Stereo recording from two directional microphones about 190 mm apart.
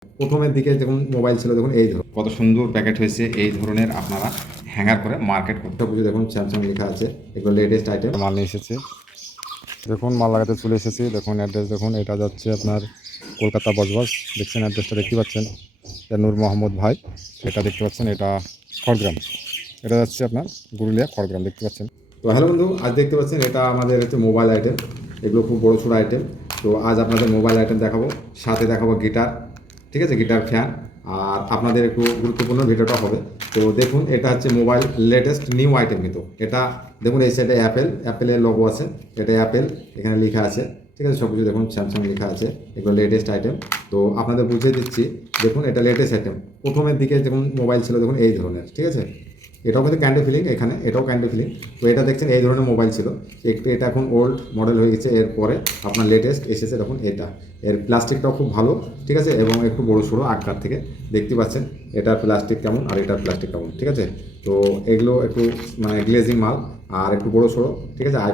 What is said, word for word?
প্রথমের দিকে যখন মোবাইল ছিল দেখুন এই ধরুন কত সুন্দর প্যাকেট হয়েছে, এই ধরনের আপনারা হ্যাঙ্গার করে মার্কেট করতে বুঝে দেখুন স্যামসাং লেখা আছে, এগুলো লেটেস্ট আইটেম মাল নিয়ে এসেছে। দেখুন মাল লাগাতে চলে এসেছি, দেখুন অ্যাড্রেস দেখুন, এটা যাচ্ছে আপনার কলকাতা বজবজ, দেখছেন অ্যাড্রেসটা দেখতে পাচ্ছেন, এটা নূর মোহাম্মদ ভাই, এটা দেখতে পাচ্ছেন এটা খড়গ্রাম, এটা যাচ্ছে আপনার গুরুলিয়া খড়গ্রাম দেখতে পাচ্ছেন। তো হ্যালো বন্ধু, আজ দেখতে পাচ্ছেন এটা আমাদের হচ্ছে মোবাইল আইটেম, এগুলো খুব বড়ো ছোটো আইটেম। তো আজ আপনাদের মোবাইল আইটেম দেখাবো, সাথে দেখাবো গিটার, ঠিক আছে, গিটার ফ্যান, আর আপনাদের একটু গুরুত্বপূর্ণ ভিডিওটা হবে। তো দেখুন এটা হচ্ছে মোবাইল লেটেস্ট নিউ আইটেম, কিন্তু এটা দেখুন এই সাইডে অ্যাপেল, অ্যাপেলের লোগো আছে, এটা অ্যাপেল এখানে লেখা আছে, ঠিক আছে, সব কিছু দেখুন স্যামসাং লেখা আছে, এগুলো লেটেস্ট আইটেম। তো আপনাদের বুঝিয়ে দিচ্ছি, দেখুন এটা লেটেস্ট আইটেম। প্রথমের দিকে যখন মোবাইল ছিল দেখুন এই ধরনের, ঠিক আছে, এটাও কিন্তু ক্যান্ডি ফিলিং, এখানে এটাও ক্যান্ডি ফিলিং। তো এটা দেখছেন এই ধরনের মোবাইল ছিল, একটু এটা এখন ওল্ড মডেল হয়ে গেছে, এরপরে আপনার লেটেস্ট এসেছে দেখুন এটা, এর প্লাস্টিকটাও খুব ভালো, ঠিক আছে, এবং একটু বড়ো সড়ো আকার থেকে দেখতে পাচ্ছেন এটার প্লাস্টিক কেমন আর এটার প্লাস্টিক কেমন, ঠিক আছে। তো এগুলো একটু মানে গ্লেজিং মাল আর একটু বড়ো সড়ো, ঠিক আছে।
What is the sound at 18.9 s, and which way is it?
Speech, 15° right (ahead or behind).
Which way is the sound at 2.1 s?
5° left (ahead or behind).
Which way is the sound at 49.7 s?
15° left (ahead or behind).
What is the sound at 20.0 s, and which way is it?
Speech, centre (ahead or behind).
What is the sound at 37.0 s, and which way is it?
Speech, 15° left (ahead or behind).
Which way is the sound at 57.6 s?
15° left (ahead or behind).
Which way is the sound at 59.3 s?
15° left (ahead or behind).